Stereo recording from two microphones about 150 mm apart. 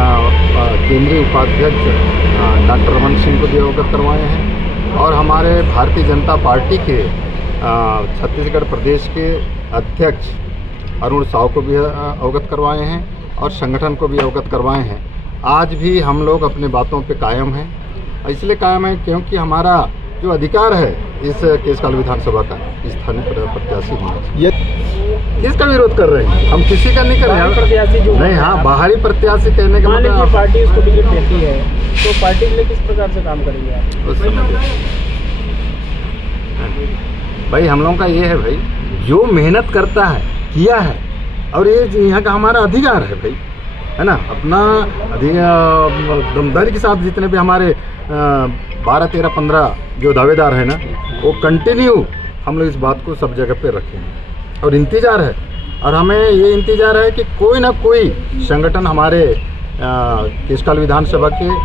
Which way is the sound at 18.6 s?
15° right (ahead or behind).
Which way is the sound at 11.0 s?
15° right (ahead or behind).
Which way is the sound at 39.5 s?
10° right (ahead or behind).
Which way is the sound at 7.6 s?
15° right (ahead or behind).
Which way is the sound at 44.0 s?
10° right (ahead or behind).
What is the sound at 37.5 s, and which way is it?
Speech, 10° right (ahead or behind).